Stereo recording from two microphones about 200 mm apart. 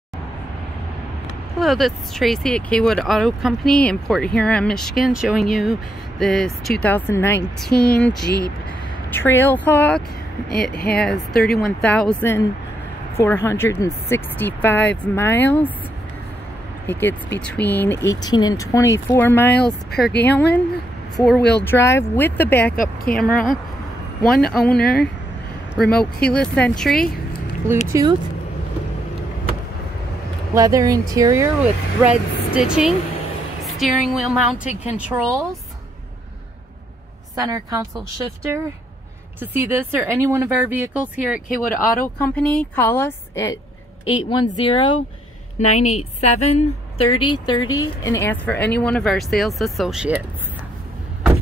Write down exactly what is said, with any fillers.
Hello, this is Tracy at Kaywood Auto Company in Port Huron, Michigan, showing you this two thousand nineteen Jeep Trailhawk. It has thirty-one thousand four hundred sixty-five miles. It gets between eighteen and twenty-four miles per gallon. Four-wheel drive with the backup camera. One owner. Remote keyless entry. Bluetooth. Leather interior with red stitching. Steering wheel mounted controls. Center console shifter. To see this or any one of our vehicles here at Kaywood Auto Company, call us at eight one zero, nine eight seven, three zero three zero and ask for any one of our sales associates.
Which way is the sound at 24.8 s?
50° left (ahead or behind).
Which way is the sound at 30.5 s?
15° right (ahead or behind).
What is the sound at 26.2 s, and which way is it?
Speech, 5° left (ahead or behind).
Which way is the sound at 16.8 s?
10° left (ahead or behind).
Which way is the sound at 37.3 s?
20° right (ahead or behind).